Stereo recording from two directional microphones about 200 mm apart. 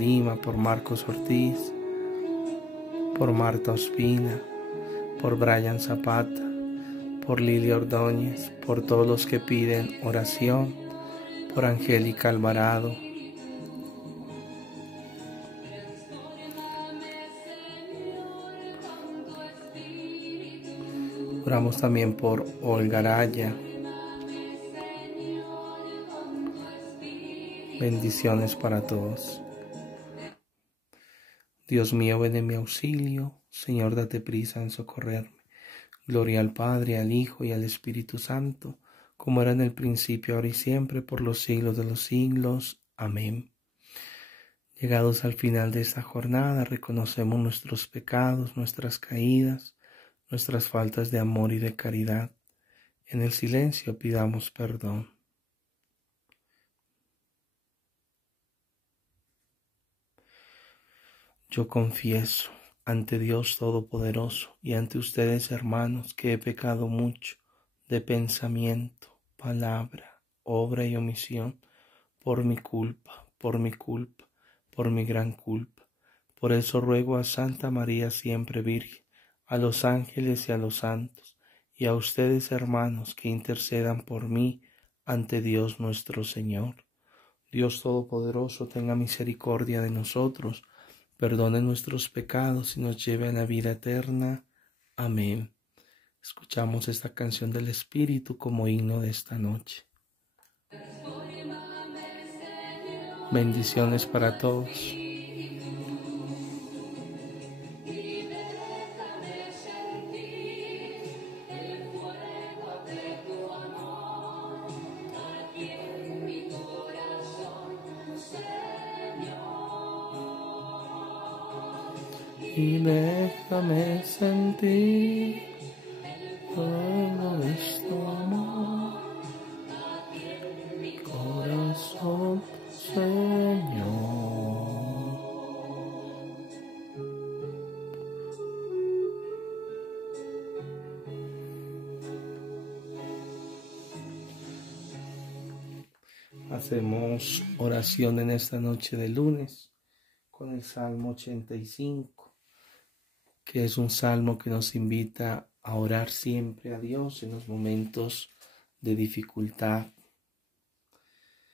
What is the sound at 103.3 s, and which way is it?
Speech, 25° left (ahead or behind).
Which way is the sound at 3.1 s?
15° left (ahead or behind).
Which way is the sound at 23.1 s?
15° left (ahead or behind).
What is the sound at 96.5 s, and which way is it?
Speech, 25° left (ahead or behind).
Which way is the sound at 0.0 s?
15° left (ahead or behind).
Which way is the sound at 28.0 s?
15° left (ahead or behind).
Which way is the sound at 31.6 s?
15° left (ahead or behind).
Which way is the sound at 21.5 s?
15° left (ahead or behind).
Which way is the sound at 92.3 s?
25° left (ahead or behind).